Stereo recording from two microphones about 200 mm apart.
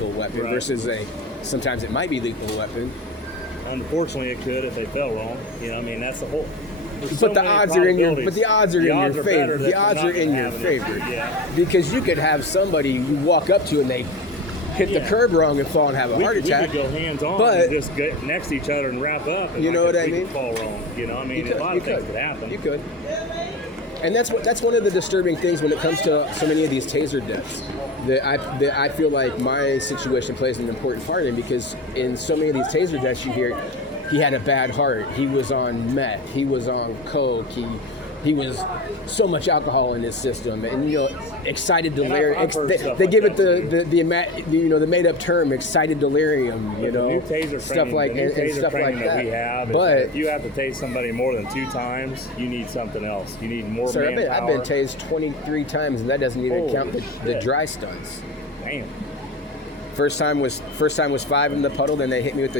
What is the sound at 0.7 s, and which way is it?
Speech, 65° left (ahead or behind).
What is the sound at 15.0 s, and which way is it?
Speech, 55° left (ahead or behind).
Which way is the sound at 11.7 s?
55° left (ahead or behind).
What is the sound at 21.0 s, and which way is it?
Speech, 45° left (ahead or behind).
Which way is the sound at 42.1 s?
65° left (ahead or behind).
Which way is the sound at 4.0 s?
50° left (ahead or behind).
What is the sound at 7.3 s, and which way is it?
Speech, 65° left (ahead or behind).